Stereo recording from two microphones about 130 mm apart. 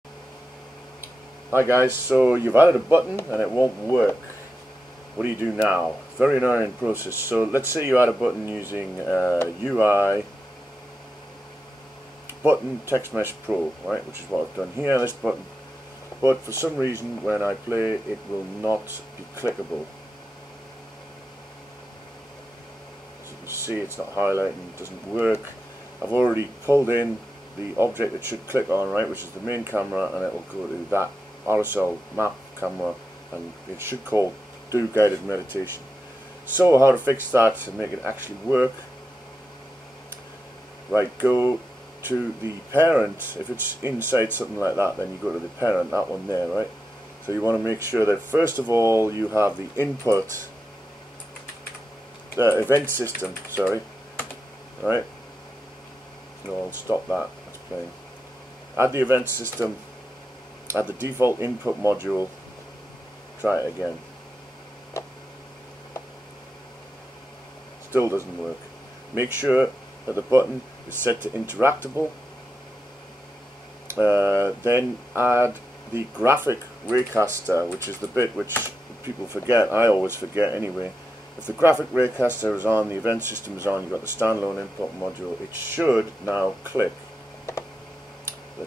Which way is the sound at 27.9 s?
15° right (ahead or behind).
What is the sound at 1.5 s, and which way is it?
A man's voice, 20° right (ahead or behind).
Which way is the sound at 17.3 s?
15° right (ahead or behind).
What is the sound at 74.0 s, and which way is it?
Speech, 20° right (ahead or behind).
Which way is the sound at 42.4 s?
15° right (ahead or behind).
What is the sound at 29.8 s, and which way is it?
Speech, 10° right (ahead or behind).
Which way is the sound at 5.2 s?
15° right (ahead or behind).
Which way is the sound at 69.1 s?
15° right (ahead or behind).